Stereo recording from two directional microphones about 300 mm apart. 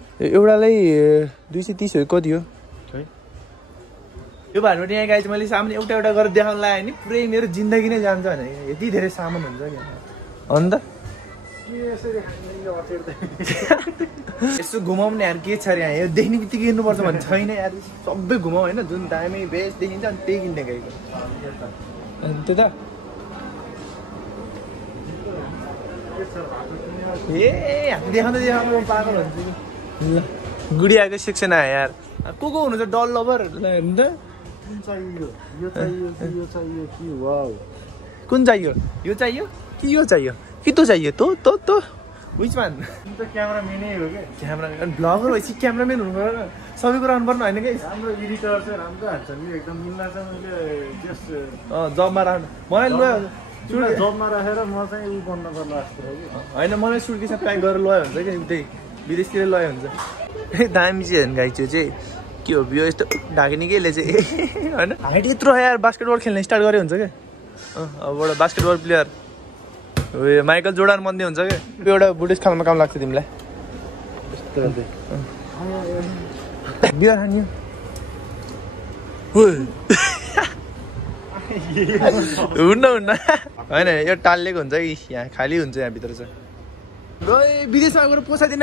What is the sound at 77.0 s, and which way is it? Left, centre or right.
A man's voice, centre.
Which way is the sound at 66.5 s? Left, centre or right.
Centre.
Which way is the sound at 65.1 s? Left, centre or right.
Centre.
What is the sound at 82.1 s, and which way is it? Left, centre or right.
Speech, centre.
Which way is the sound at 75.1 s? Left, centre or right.
Centre.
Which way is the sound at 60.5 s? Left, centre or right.
Centre.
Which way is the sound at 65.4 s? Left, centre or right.
Centre.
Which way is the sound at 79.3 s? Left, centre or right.
Centre.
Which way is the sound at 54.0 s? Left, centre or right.
Centre.